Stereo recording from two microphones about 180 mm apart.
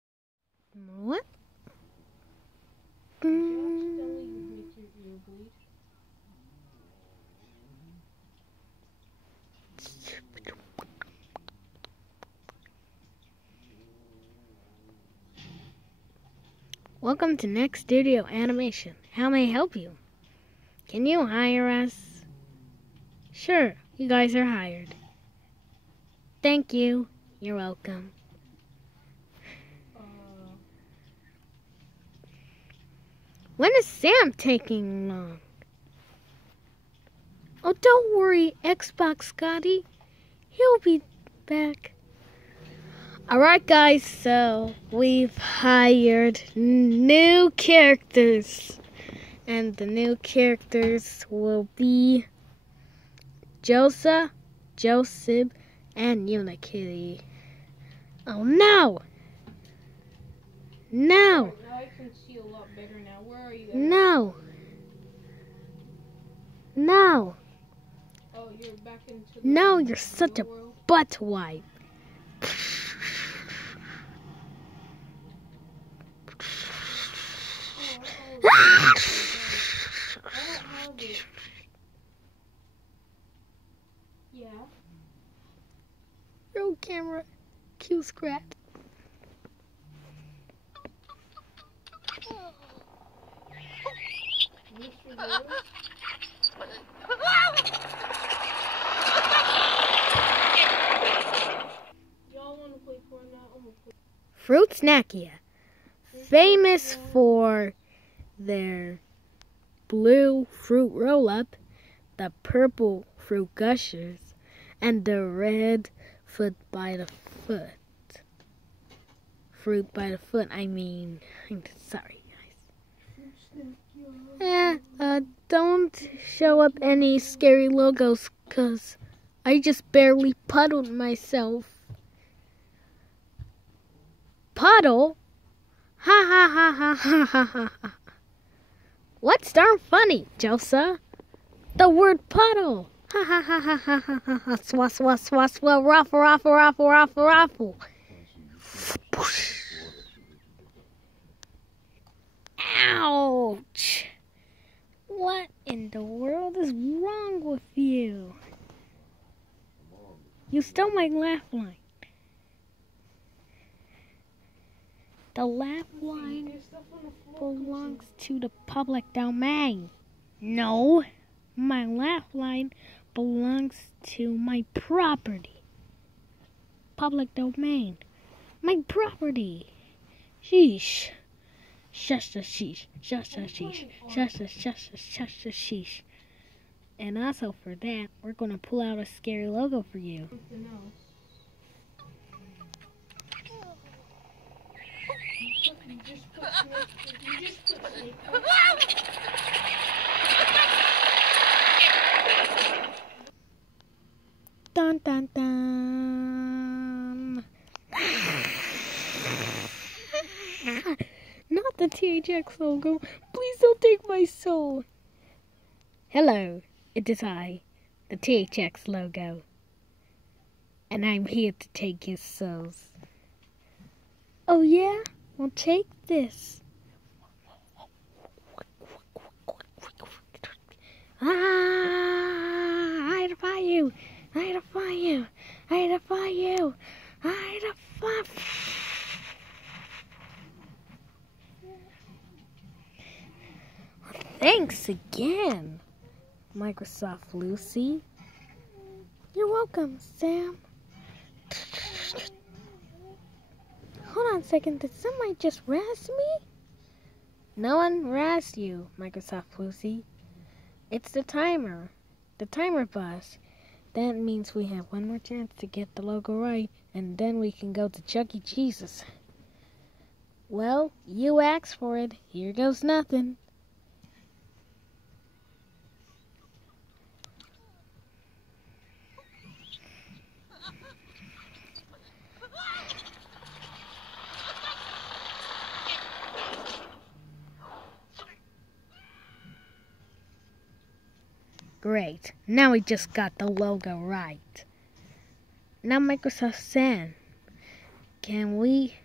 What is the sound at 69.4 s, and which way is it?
Speech, centre (ahead or behind).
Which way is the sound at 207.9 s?
Centre (ahead or behind).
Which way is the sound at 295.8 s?
Centre (ahead or behind).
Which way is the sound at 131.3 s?
5° right (ahead or behind).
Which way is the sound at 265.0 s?
10° left (ahead or behind).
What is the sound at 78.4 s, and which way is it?
Gasp, centre (ahead or behind).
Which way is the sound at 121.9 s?
15° right (ahead or behind).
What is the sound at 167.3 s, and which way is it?
Speech, 15° right (ahead or behind).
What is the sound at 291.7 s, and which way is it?
Speech, 5° left (ahead or behind).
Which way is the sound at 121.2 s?
5° right (ahead or behind).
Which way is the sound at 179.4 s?
45° right (ahead or behind).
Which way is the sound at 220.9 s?
5° right (ahead or behind).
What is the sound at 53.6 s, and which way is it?
Speech, centre (ahead or behind).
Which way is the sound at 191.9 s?
50° right (ahead or behind).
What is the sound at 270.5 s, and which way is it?
Speech, centre (ahead or behind).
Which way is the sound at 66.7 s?
10° right (ahead or behind).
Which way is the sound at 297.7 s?
Centre (ahead or behind).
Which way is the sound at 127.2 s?
5° right (ahead or behind).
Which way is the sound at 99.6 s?
5° left (ahead or behind).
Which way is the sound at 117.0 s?
5° right (ahead or behind).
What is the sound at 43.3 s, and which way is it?
Speech, centre (ahead or behind).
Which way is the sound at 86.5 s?
20° right (ahead or behind).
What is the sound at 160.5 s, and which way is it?
Speech, 5° left (ahead or behind).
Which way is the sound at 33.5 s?
5° right (ahead or behind).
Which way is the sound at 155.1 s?
5° left (ahead or behind).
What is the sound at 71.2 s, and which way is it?
Speech, 15° right (ahead or behind).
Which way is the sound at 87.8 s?
Centre (ahead or behind).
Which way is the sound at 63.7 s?
15° right (ahead or behind).